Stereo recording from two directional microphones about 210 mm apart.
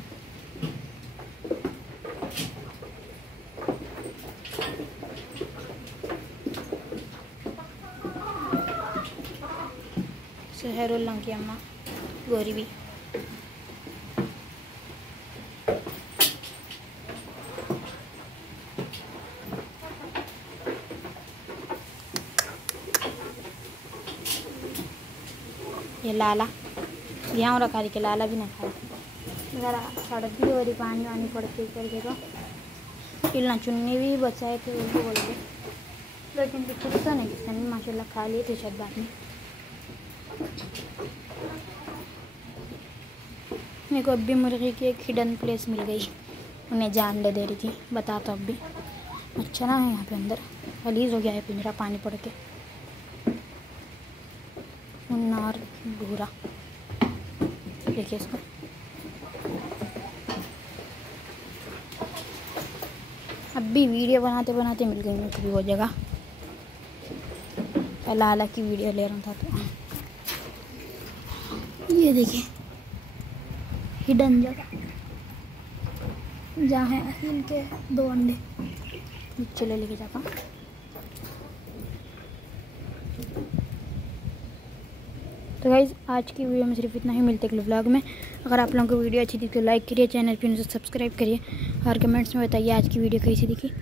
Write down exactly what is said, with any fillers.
So hair role లంకి అమ్మ గోరివి ये लाला यहाँ रखा के लाला भी ना खाए अगर सड़क भी हो रही पानी वानी पड़ती करके तो इल्ला चुन्नी भी बचाए थे वो बोल के लेकिन कुछ तो नहीं किसी ने माशाल्लाह खा लिए थे शायद बाद में मेरे को अब भी मुर्गी की एक हिडन प्लेस मिल गई उन्हें जान दे दे रही थी बता तो अब भी अच्छा ना है यहाँ पे अंदर गलीज हो गया है पिंजरा पानी पड़ के और भूरा देखिए इसको अब भी वीडियो बनाते बनाते मिल गई मुझे भी वो जगह लाला की वीडियो ले रहा था तो ये देखिए हिडन जगह जहाँ है इनके दो अंडे चले लेके जाता हूँ तो गाइज़ आज की वीडियो में सिर्फ इतना ही। मिलते हैं अगले व्लॉग में। अगर आप लोगों को वीडियो अच्छी थी तो लाइक करिए, चैनल पर सब्सक्राइब करिए और कमेंट्स में बताइए आज की वीडियो कैसी दिखी।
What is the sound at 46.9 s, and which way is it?
A woman's voice, 10° left (ahead or behind).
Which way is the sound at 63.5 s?
15° left (ahead or behind).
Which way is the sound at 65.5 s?
Centre (ahead or behind).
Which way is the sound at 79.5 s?
15° left (ahead or behind).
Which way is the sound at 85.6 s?
5° left (ahead or behind).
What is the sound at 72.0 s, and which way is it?
A child's voice, 10° right (ahead or behind).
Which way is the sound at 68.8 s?
25° left (ahead or behind).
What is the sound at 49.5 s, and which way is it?
A woman's voice, 15° left (ahead or behind).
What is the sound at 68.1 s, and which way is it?
A woman's voice, 15° left (ahead or behind).